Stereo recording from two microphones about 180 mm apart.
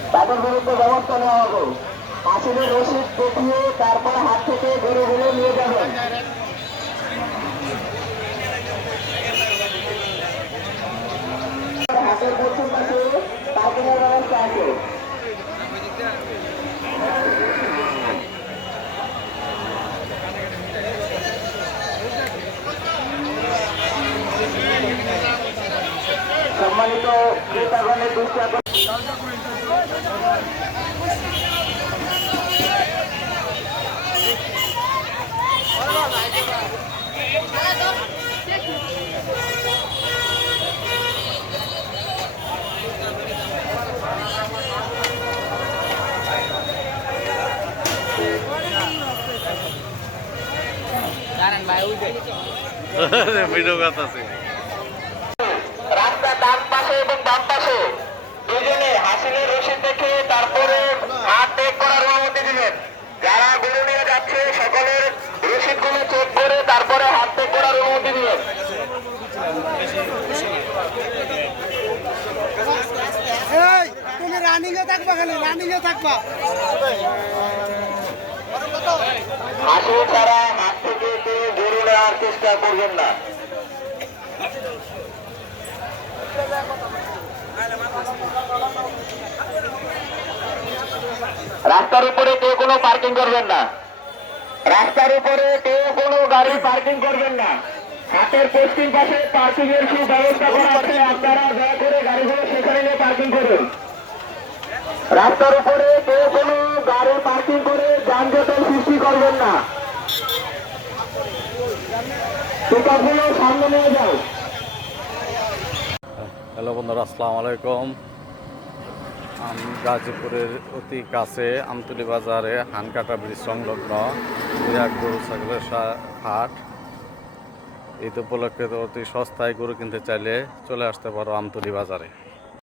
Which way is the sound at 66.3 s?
10° right (ahead or behind).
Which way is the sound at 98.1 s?
55° left (ahead or behind).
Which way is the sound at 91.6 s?
15° right (ahead or behind).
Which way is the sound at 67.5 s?
25° left (ahead or behind).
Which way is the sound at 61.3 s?
10° right (ahead or behind).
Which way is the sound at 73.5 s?
60° right (ahead or behind).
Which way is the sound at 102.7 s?
45° left (ahead or behind).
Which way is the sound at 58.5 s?
35° left (ahead or behind).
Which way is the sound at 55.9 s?
30° left (ahead or behind).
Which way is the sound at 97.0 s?
40° left (ahead or behind).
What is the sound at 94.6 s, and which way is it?
Music, 45° right (ahead or behind).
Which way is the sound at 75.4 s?
75° right (ahead or behind).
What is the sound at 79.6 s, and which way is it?
Speech, 25° left (ahead or behind).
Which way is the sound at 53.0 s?
10° right (ahead or behind).